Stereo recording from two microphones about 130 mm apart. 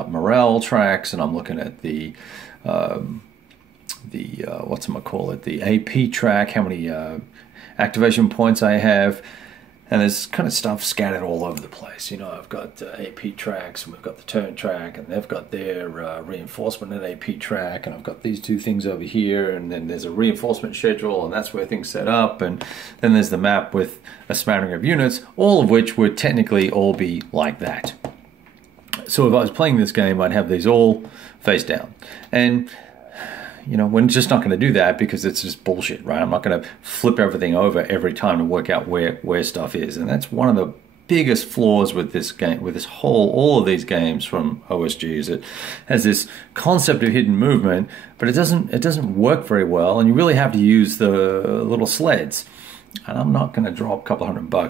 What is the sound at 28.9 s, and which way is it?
Speech, 15° right (ahead or behind).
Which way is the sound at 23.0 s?
5° right (ahead or behind).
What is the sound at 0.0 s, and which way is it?
Speech, 5° left (ahead or behind).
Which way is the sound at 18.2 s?
35° left (ahead or behind).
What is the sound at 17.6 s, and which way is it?
Speech, 35° left (ahead or behind).